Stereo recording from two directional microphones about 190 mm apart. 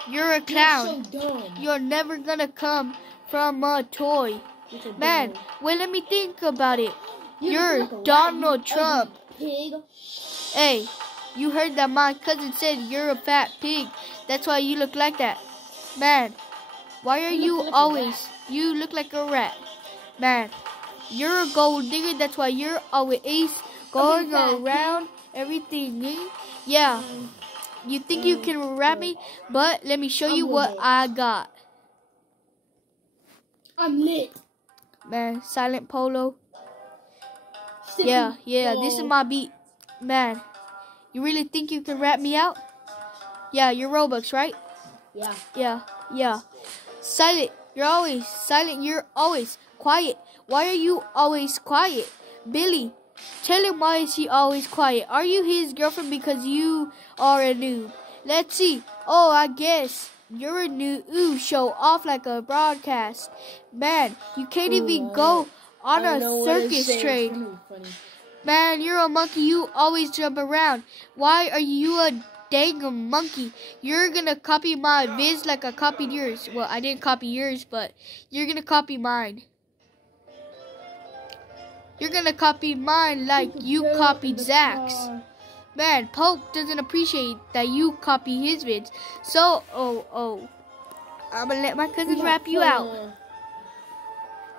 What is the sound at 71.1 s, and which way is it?
A woman's voice, 15° left (ahead or behind).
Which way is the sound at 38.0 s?
10° left (ahead or behind).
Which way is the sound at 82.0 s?
15° left (ahead or behind).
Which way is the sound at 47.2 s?
10° left (ahead or behind).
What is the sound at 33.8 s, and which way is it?
A child's voice, 35° right (ahead or behind).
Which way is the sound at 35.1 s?
10° left (ahead or behind).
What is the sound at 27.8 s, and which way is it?
A woman's voice, 10° left (ahead or behind).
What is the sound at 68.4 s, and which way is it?
A woman's voice, 15° left (ahead or behind).